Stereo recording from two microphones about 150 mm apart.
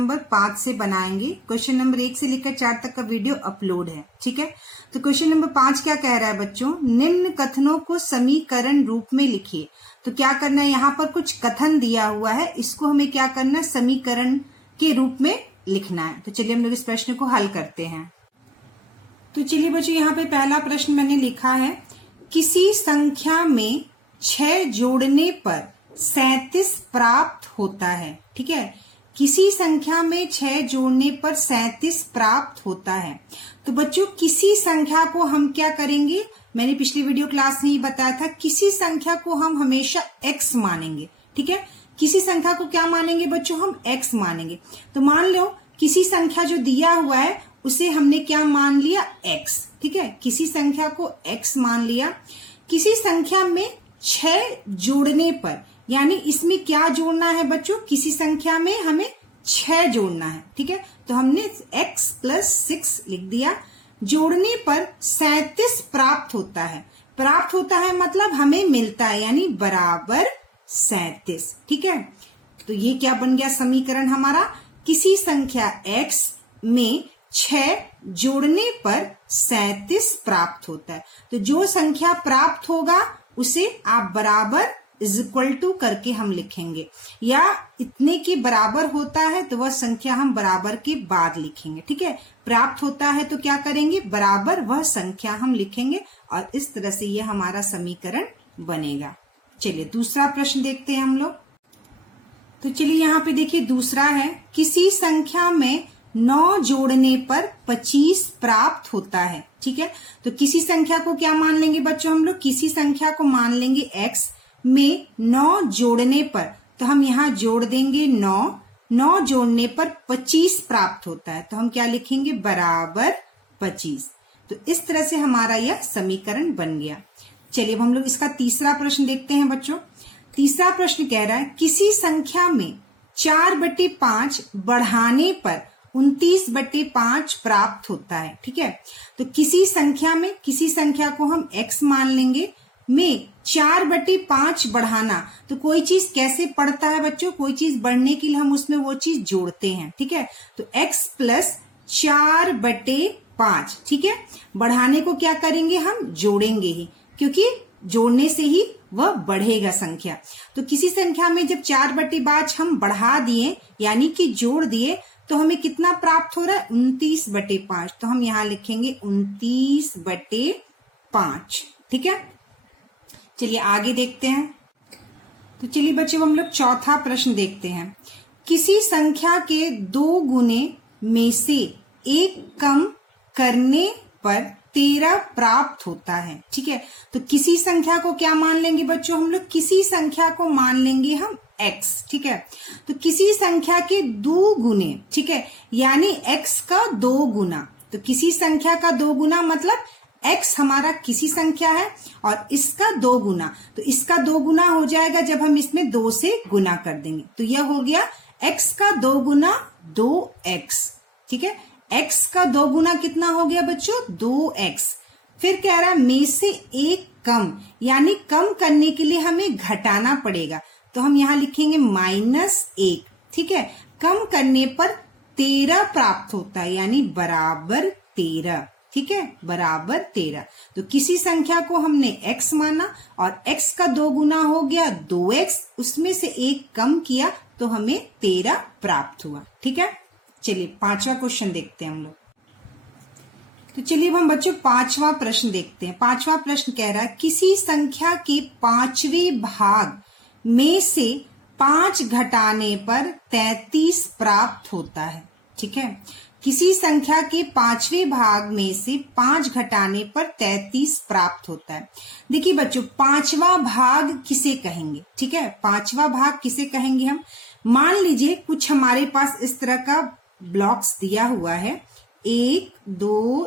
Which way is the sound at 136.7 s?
35° right (ahead or behind).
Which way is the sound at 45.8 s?
40° right (ahead or behind).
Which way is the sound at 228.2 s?
40° right (ahead or behind).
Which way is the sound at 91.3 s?
35° right (ahead or behind).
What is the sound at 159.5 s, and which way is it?
A woman's voice, 35° right (ahead or behind).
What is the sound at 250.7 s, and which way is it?
A woman's voice, 35° right (ahead or behind).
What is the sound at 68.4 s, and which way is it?
A woman's voice, 40° right (ahead or behind).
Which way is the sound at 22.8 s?
35° right (ahead or behind).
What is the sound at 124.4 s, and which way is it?
Speech, 35° right (ahead or behind).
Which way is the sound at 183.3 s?
35° right (ahead or behind).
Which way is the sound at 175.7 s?
35° right (ahead or behind).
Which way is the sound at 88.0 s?
35° right (ahead or behind).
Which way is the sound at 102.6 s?
35° right (ahead or behind).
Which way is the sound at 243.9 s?
35° right (ahead or behind).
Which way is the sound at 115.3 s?
35° right (ahead or behind).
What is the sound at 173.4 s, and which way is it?
A woman's voice, 40° right (ahead or behind).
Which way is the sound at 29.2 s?
35° right (ahead or behind).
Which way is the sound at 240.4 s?
45° right (ahead or behind).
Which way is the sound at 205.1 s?
40° right (ahead or behind).